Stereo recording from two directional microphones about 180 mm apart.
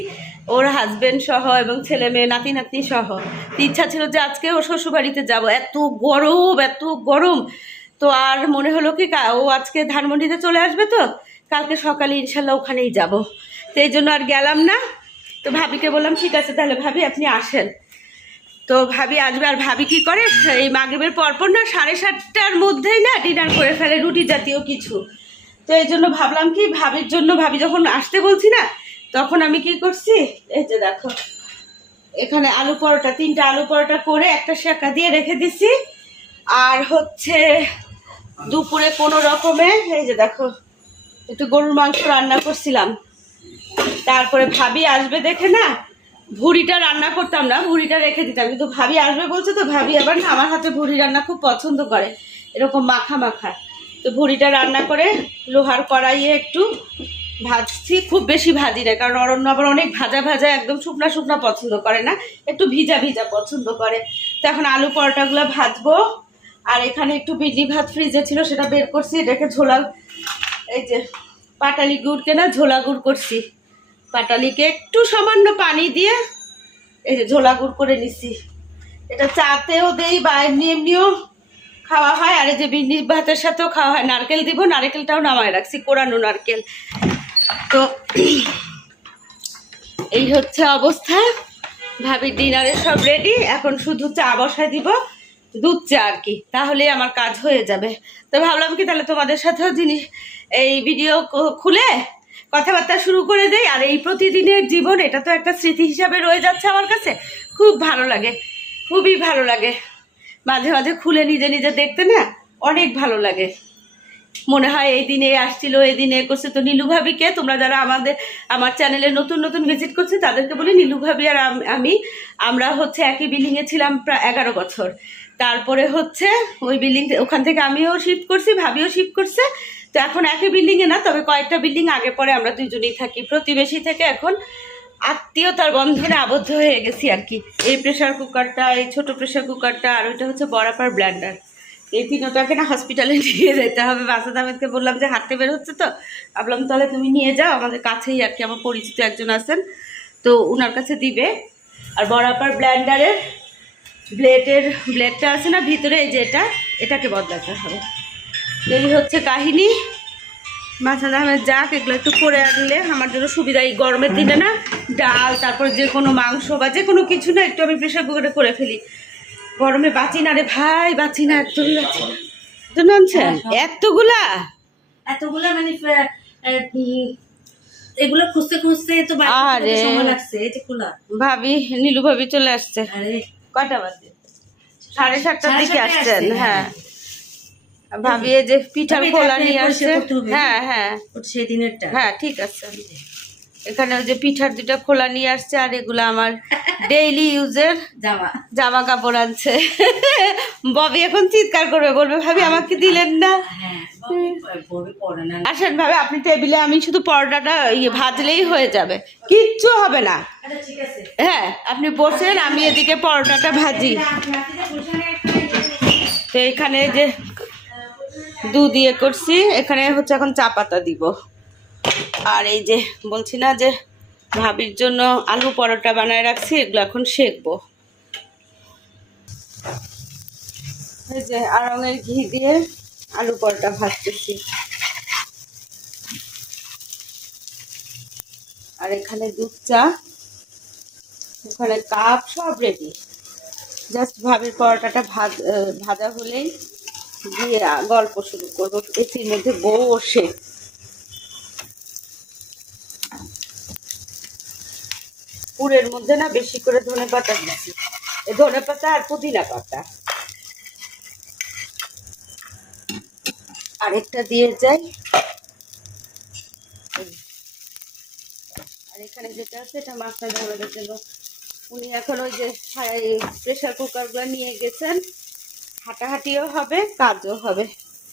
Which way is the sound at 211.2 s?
5° right (ahead or behind).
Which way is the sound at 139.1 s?
10° right (ahead or behind).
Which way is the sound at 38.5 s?
10° right (ahead or behind).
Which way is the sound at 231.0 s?
25° right (ahead or behind).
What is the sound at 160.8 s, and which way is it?
A woman's voice, centre (ahead or behind).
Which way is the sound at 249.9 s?
30° right (ahead or behind).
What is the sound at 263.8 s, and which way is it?
Sizzle, 15° right (ahead or behind).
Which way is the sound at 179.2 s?
10° left (ahead or behind).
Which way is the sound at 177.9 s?
50° left (ahead or behind).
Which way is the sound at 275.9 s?
15° right (ahead or behind).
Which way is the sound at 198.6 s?
5° left (ahead or behind).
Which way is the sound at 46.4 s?
5° right (ahead or behind).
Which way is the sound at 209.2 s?
15° left (ahead or behind).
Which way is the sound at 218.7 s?
Centre (ahead or behind).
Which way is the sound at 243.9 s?
25° right (ahead or behind).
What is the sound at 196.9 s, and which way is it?
Speech, 5° left (ahead or behind).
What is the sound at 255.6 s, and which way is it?
Speech, 15° right (ahead or behind).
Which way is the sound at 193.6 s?
Centre (ahead or behind).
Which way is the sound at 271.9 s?
20° right (ahead or behind).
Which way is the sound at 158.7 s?
5° right (ahead or behind).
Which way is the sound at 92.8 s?
5° left (ahead or behind).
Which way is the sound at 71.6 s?
5° right (ahead or behind).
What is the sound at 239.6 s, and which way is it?
Speech, 25° right (ahead or behind).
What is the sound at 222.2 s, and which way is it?
Speech, 15° left (ahead or behind).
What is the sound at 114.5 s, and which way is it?
A woman's voice, 5° left (ahead or behind).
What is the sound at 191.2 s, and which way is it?
Speech, 40° left (ahead or behind).